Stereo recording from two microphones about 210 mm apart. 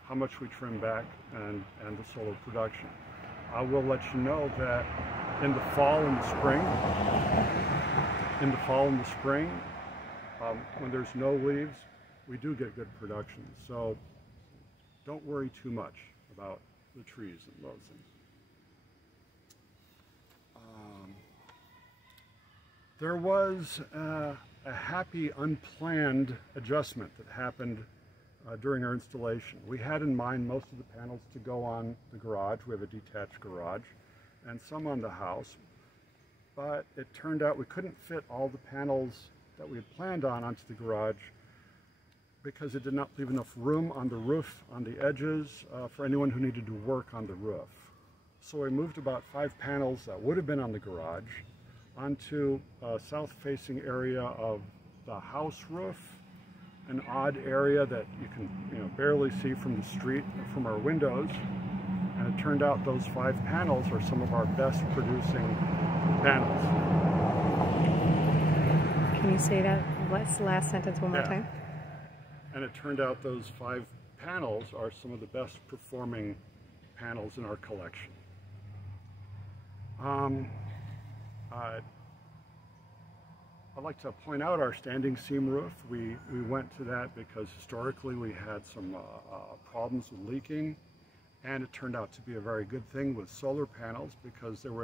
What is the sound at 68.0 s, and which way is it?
Vehicle, 45° left (ahead or behind).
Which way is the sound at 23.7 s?
15° left (ahead or behind).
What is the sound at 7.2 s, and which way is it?
Speech, 45° left (ahead or behind).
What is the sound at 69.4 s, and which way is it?
Speech, 5° left (ahead or behind).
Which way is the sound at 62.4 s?
10° left (ahead or behind).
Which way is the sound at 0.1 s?
10° left (ahead or behind).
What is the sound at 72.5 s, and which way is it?
Speech, 5° left (ahead or behind).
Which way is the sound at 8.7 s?
5° left (ahead or behind).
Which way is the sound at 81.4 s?
5° left (ahead or behind).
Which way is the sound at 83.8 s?
5° left (ahead or behind).